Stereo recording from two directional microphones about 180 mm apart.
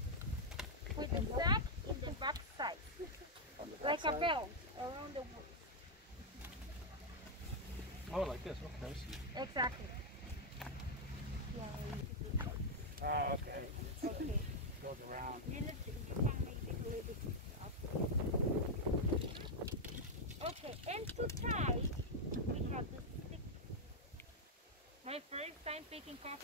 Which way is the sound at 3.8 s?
25° right (ahead or behind).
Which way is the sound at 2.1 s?
25° right (ahead or behind).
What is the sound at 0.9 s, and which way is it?
Speech, 25° right (ahead or behind).